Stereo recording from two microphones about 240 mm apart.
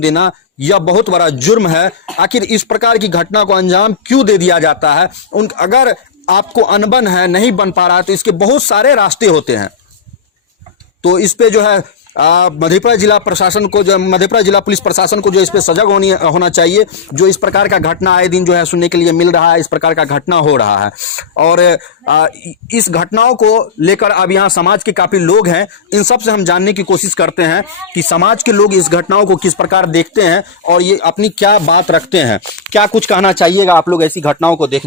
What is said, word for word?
देना यह बहुत बड़ा जुर्म है। आखिर इस प्रकार की घटना को अंजाम क्यों दे दिया जाता है? उन अगर आपको अनबन है, नहीं बन पा रहा है, तो इसके बहुत सारे रास्ते होते हैं। तो इस पे जो है मधेपुरा जिला प्रशासन को जो मधेपुरा जिला पुलिस प्रशासन को जो इस पे सजग होनी होना चाहिए। जो इस प्रकार का घटना आए दिन जो है सुनने के लिए मिल रहा है, इस प्रकार का घटना हो रहा है, और आ, इस घटनाओं को लेकर अब यहाँ समाज के काफ़ी लोग हैं। इन सब से हम जानने की कोशिश करते हैं कि समाज के लोग इस घटनाओं को किस प्रकार देखते हैं और ये अपनी क्या बात रखते हैं। क्या कुछ कहना चाहिएगा आप लोग ऐसी घटनाओं को देख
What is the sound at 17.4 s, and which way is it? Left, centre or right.
Speech, left.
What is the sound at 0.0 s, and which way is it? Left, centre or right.
Speech, left.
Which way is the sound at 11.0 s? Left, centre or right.
Left.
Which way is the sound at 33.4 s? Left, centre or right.
Centre.